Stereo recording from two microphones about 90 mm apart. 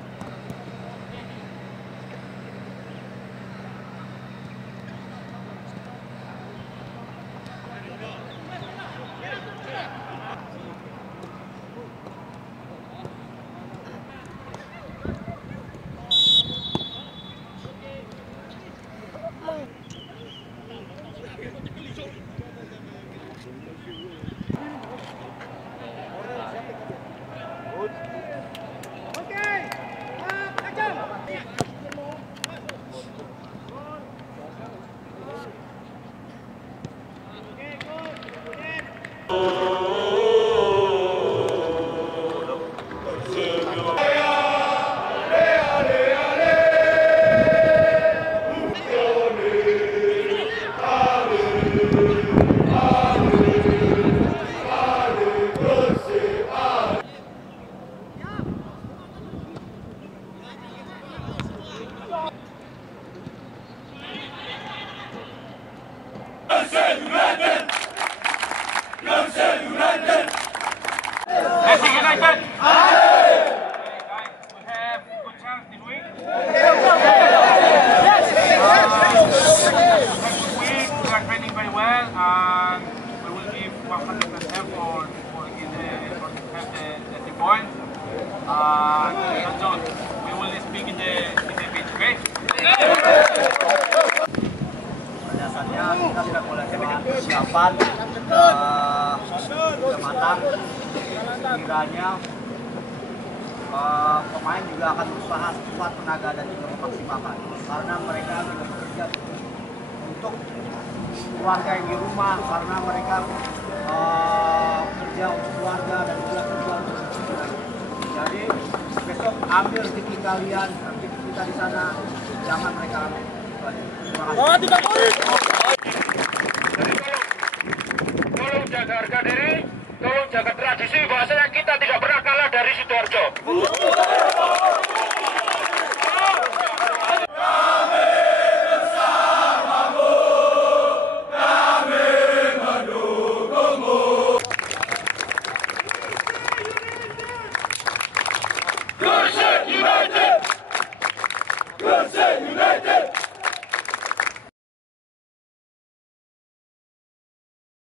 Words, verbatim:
Kita sudah mulai persiapan uh, sudah matang. Kiranya uh, pemain juga akan berusaha sekuat tenaga dan juga memaksimalkan, karena mereka juga bekerja untuk keluarga yang di rumah, karena mereka uh, bekerja untuk keluarga dan juga kerja untuk keluarga. Jadi besok ambil rezeki kalian, kita di sana, jangan mereka ambil. Terima kasih. Tolong jaga harga diri, tolong jaga tradisi, bahwasanya kita tidak pernah kalah dari Sidoarjo.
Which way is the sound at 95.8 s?
20° left (ahead or behind).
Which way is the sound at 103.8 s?
15° left (ahead or behind).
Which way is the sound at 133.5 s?
20° left (ahead or behind).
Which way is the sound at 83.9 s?
15° left (ahead or behind).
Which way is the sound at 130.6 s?
10° left (ahead or behind).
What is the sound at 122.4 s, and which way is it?
Speech, 15° left (ahead or behind).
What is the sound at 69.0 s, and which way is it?
Crowd, 15° left (ahead or behind).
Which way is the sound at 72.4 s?
25° left (ahead or behind).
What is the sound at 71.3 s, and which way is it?
Chatter, 20° left (ahead or behind).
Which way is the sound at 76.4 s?
25° left (ahead or behind).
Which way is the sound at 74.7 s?
15° left (ahead or behind).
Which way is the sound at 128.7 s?
10° left (ahead or behind).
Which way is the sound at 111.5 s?
20° left (ahead or behind).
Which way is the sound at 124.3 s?
20° left (ahead or behind).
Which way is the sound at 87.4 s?
15° left (ahead or behind).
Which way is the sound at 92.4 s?
20° left (ahead or behind).